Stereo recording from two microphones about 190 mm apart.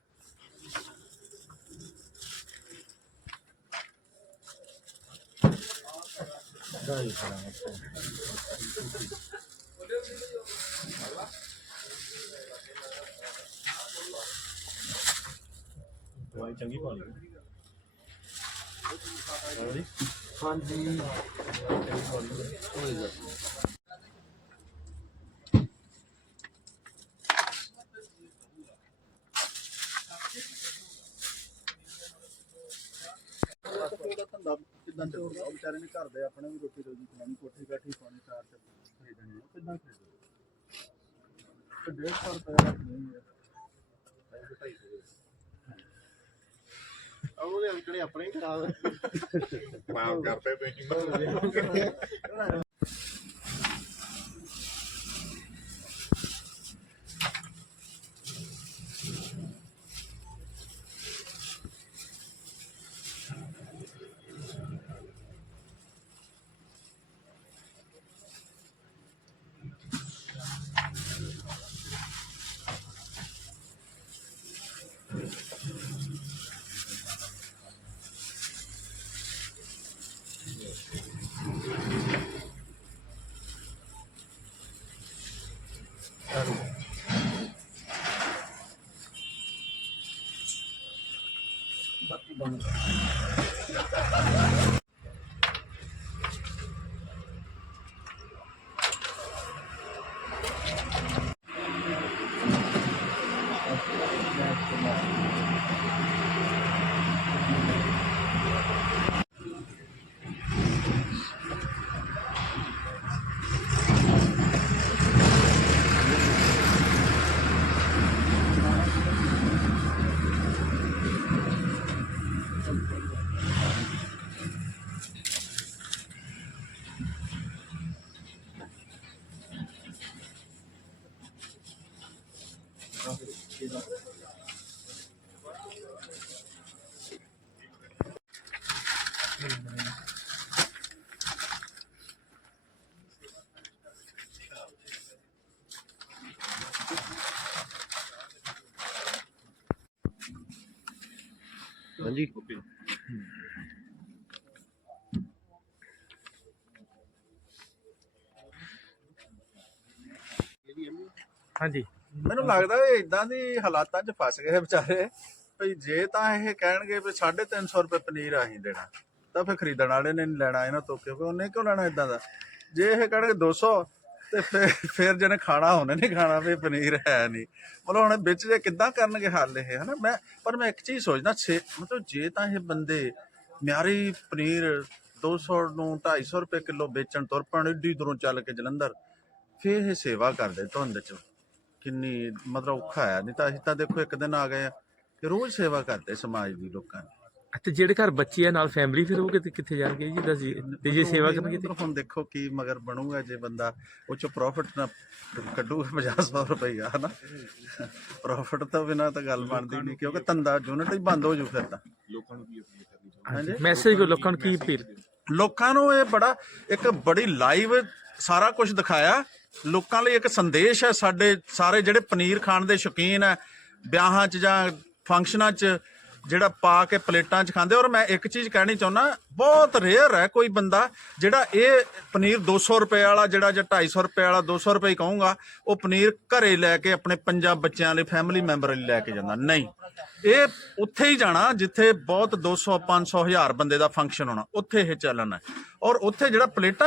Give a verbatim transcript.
Dahil salamat po. ਦਵਾਈ ਚੰਗੀ ਪਾ ਲਈ ਹਾਂਜੀ ਹੋਏਗਾ। ਧੰਦਾ ਕਿੱਦਾਂ ਚੱਲਦਾ ਵਿਚਾਰੇ ਨੇ ਘਰ ਦੇ ਆਪਣੇ ਵੀ ਰੋਟੀ ਰੋਜੀ ਖਾਣੀ ਕੋਠੀ ਕਾਠੀ ਪਾਣੀ ਚਾਰ ਚ ਖਰੀਦਣੀ ਕਿੱਦਾਂ ਖਰੀਦੋ ਤੇ ਡੇਢ ਸੌ ਰੁਪਏ ਨਹੀਂ ਹੈ ਢਾਈ ਸੌ ਉਹਦੇ ਅੰਕੜੇ ਆਪਣੇ ਹੀ ਖਰਾਬ ਮਾਫ ਕਰਦੇ ਪੇਟੀ बंद हाँ जी हाँ जी ਮੈਨੂੰ ਲੱਗਦਾ ਇਹ ਇਦਾਂ ਦੀ ਹਾਲਾਤਾਂ 'ਚ ਫਸ ਗਏ ਵਿਚਾਰੇ ਭਈ ਜੇ ਤਾਂ ਇਹ ਕਹਿਣਗੇ ਵੀ ਸਾਢੇ ਤਿੰਨ ਸੌ ਰੁਪਏ ਪਨੀਰ ਆਹੀਂ ਦੇਣਾ ਤਾਂ ਫਿਰ ਖਰੀਦਣ ਵਾਲੇ ਨੇ ਨਹੀਂ ਲੈਣਾ ਇਹਨਾਂ ਤੋਂ ਕਿਉਂਕਿ ਉਹਨੇ ਕਿਉਂ ਲੈਣਾ ਇਦਾਂ ਦਾ ਜੇ ਇਹ ਕਹਿਣਗੇ ਦੋ ਸੌ ਤੇ ਫਿਰ ਫਿਰ ਜਿਹਨੇ ਖਾਣਾ ਉਹਨੇ ਨਹੀਂ ਖਾਣਾ ਵੀ ਪਨੀਰ ਹੈ ਨਹੀਂ ਮਤਲਬ ਹੁਣ ਵਿੱਚ ਜੇ ਕਿੱਦਾਂ ਕਰਨਗੇ ਹੱਲ ਇਹ ਹੈ ਨਾ ਮੈਂ ਪਰ ਮੈਂ ਇੱਕ ਚੀਜ਼ ਸੋਚਦਾ ਛੇ ਮਤਲਬ ਜੇ ਤਾਂ ਇਹ ਬੰਦੇ ਮਿਆਰੀ ਪਨੀਰ ਦੋ ਸੌ ਨੂੰ ਢਾਈ ਸੌ ਰੁਪਏ ਕਿਲੋ ਵੇਚਣ ਤੁਰ ਪੈਣ ਏਡੀ ਦੂਰੋਂ ਚੱਲ ਕੇ ਜਲੰਧਰ ਫਿਰ ਇਹ ਸੇਵਾ ਕਰਦੇ ਧੁੰਦ 'ਚ ਕਿੰਨੀ ਮਤਲਬ ਔਖਾ ਹੈ ਨਹੀਂ ਤਾਂ ਅਸੀਂ ਤਾਂ ਦੇਖੋ ਇੱਕ ਦਿਨ ਆ ਗਏ ਆ ਕਿ ਰੋਜ਼ ਸੇਵਾ ਕਰਦੇ ਸਮਾਜ ਦੀ ਲੋਕਾਂ ਦੀ ਤੇ ਜਿਹੜੇ ਘਰ ਬੱਚੇ ਆ ਨਾਲ ਫੈਮਿਲੀ ਫਿਰ ਉਹ ਕਿਤੇ ਕਿੱਥੇ ਜਾਣਗੇ ਜੀ ਦੱਸੀ ਤੇ ਜੇ ਸੇਵਾ ਕਰਨਗੇ ਤੇ ਹੁਣ ਦੇਖੋ ਕੀ ਮਗਰ ਬਣੂਗਾ ਜੇ ਬੰਦਾ ਉਹ ਚੋਂ ਪ੍ਰੋਫਿਟ ਨਾ ਕੱਢੂਗਾ ਪੰਜਾਹ ਸੌ ਰੁਪਈਆ ਹੈ ਨਾ ਪ੍ਰੋਫਿਟ ਤੋਂ ਬਿਨਾਂ ਤਾਂ ਗੱਲ ਬਣਦੀ ਨਹੀਂ ਕਿਉਂਕਿ ਧੰਦਾ ਯੂਨਿਟ ਹੀ ਬੰਦ ਹੋ ਜੂ ਫਿਰ ਤਾਂ ਲੋਕਾਂ ਨੂੰ ਕੀ ਅਪੀਲ ਕਰਨੀ ਮੈਸੇਜ ਕੋ ਲੋਕਾਂ ਨੂੰ ਕੀ ਅਪੀਲ ਲੋਕਾਂ ਨੂੰ ਇਹ ਬੜਾ ਇੱਕ ਬੜੀ ਲਾਈਵ ਸਾਰਾ ਕੁਝ ਦਿਖਾਇਆ ਲੋਕਾਂ ਲਈ ਇੱਕ ਸੰਦੇਸ਼ ਹੈ ਸਾਡੇ ਸਾਰੇ ਜਿਹੜੇ ਪਨੀਰ ਖਾਣ ਦੇ ਸ਼ੌਕੀਨ ਹੈ ਵਿਆਹਾਂ 'ਚ ਜਾਂ ਫੰਕਸ਼ਨਾਂ 'ਚ ਜਿਹੜਾ ਪਾ ਕੇ ਪਲੇਟਾਂ 'ਚ ਖਾਂਦੇ ਔਰ ਮੈਂ ਇੱਕ ਚੀਜ਼ ਕਹਿਣੀ ਚਾਹੁੰਦਾ ਬਹੁਤ ਰੇਅਰ ਹੈ ਕੋਈ ਬੰਦਾ ਜਿਹੜਾ ਇਹ ਪਨੀਰ ਦੋ ਸੌ ਰੁਪਏ ਵਾਲਾ ਜਿਹੜਾ ਜਾਂ ਢਾਈ ਸੌ ਰੁਪਏ ਵਾਲਾ ਦੋ ਸੌ ਰੁਪਏ ਕਹੂੰਗਾ ਉਹ ਪਨੀਰ ਘਰੇ ਲੈ ਕੇ ਆਪਣੇ ਪੰਜਾਂ ਬੱਚਿਆਂ ਲਈ ਫੈਮਿਲੀ ਮੈਂਬਰ ਲਈ ਲੈ ਕੇ ਜਾਂਦਾ ਨਹੀਂ ਇਹ ਉੱਥੇ ਹੀ ਜਾਣਾ ਜਿੱਥੇ ਬਹੁਤ ਦੋ ਸੌ ਪੰਜ ਸੌ ਹਜ਼ਾਰ ਬੰਦੇ ਦਾ ਫੰਕਸ਼ਨ ਹੋਣਾ ਉੱਥੇ ਇਹ ਚੱਲਣਾ ਔਰ ਉੱਥੇ ਜਿਹੜਾ ਪਲੇਟਾਂ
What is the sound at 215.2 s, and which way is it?
Speech, centre (ahead or behind).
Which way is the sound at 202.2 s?
10° right (ahead or behind).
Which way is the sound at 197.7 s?
20° right (ahead or behind).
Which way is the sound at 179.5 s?
10° right (ahead or behind).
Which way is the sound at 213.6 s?
20° right (ahead or behind).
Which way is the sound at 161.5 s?
15° right (ahead or behind).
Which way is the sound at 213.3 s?
10° right (ahead or behind).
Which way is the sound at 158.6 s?
10° right (ahead or behind).